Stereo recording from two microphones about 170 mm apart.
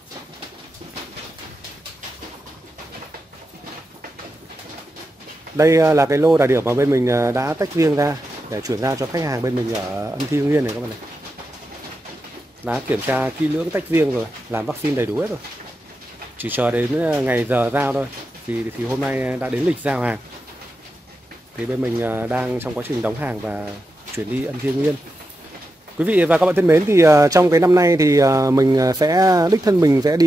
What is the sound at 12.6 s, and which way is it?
Speech, 10° right (ahead or behind).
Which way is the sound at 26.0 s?
10° right (ahead or behind).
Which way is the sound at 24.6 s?
10° right (ahead or behind).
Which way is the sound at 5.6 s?
20° right (ahead or behind).